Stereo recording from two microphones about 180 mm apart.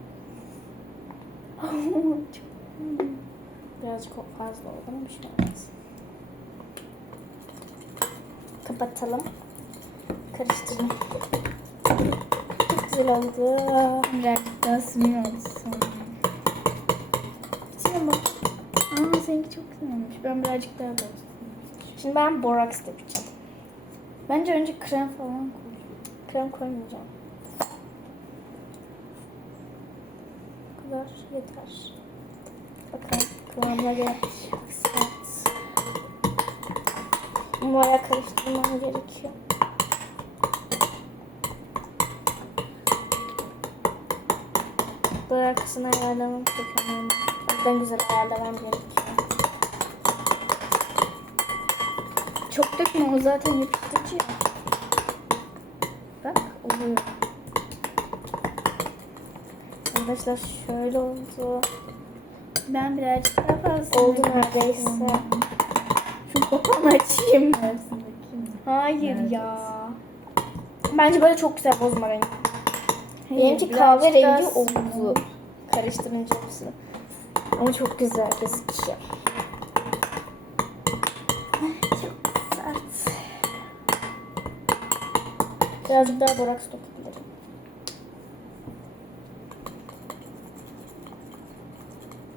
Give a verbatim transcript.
Birazcık fazla oldu ama bir şey olmaz. Kapatalım. Karıştırın. Çok güzel oldu. Birazcık daha suyun olsun. Şimdi bak. Aa, seninki çok güzel olmuş. Ben birazcık daha da olsun. Şimdi ben boraks yapacağım. Bence önce krem falan koy. Krem koymayacağım. Bu kadar yeter. Bakın kıvamına göre çok sert. Numara karıştırmam gerekiyor. Boraksını ayarlamam çok önemli. Bakın güzel ayarlamam gerekiyor. Çok dökme, o zaten yapıştırıcı. Bak oluyor. Arkadaşlar şöyle oldu. Ben birazcık daha fazla oldu neredeyse. Şu kapağını açayım. Hayır Nerede? ya. Bence böyle çok güzel bozma rengi. Benimki kahverengi oldu. Karıştırınca hepsini. Ama çok güzel gözüküyor. Çok sert. Birazcık daha boraks dökebilirim.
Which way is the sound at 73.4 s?
20° left (ahead or behind).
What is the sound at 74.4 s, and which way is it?
Speech, 15° left (ahead or behind).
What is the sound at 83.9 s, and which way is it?
Music, 20° left (ahead or behind).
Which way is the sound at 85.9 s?
25° left (ahead or behind).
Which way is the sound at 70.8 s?
15° left (ahead or behind).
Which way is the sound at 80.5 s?
15° left (ahead or behind).